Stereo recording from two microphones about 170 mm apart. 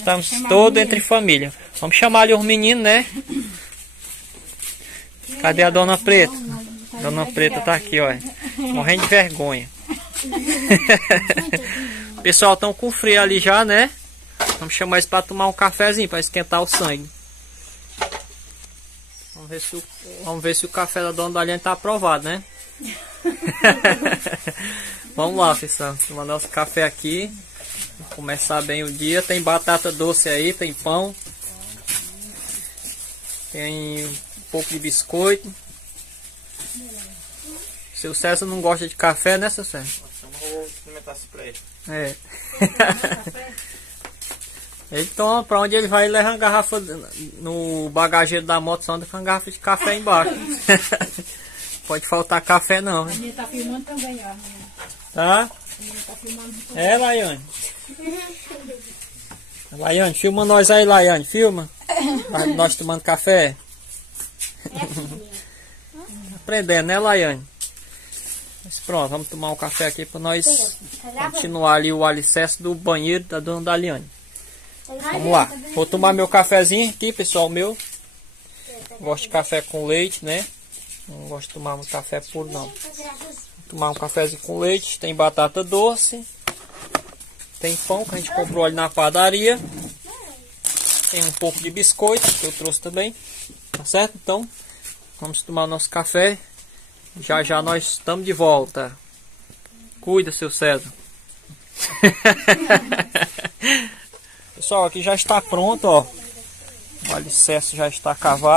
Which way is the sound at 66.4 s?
10° left (ahead or behind).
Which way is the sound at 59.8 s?
40° left (ahead or behind).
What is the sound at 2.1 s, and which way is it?
Speech, 5° left (ahead or behind).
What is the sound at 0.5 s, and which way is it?
Speech, 20° left (ahead or behind).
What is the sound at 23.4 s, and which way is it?
Speech, 10° left (ahead or behind).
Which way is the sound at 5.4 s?
10° left (ahead or behind).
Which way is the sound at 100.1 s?
10° left (ahead or behind).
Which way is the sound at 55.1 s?
25° left (ahead or behind).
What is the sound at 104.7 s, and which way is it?
Speech, 10° left (ahead or behind).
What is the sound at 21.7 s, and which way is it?
Speech, 5° left (ahead or behind).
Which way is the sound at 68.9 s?
15° left (ahead or behind).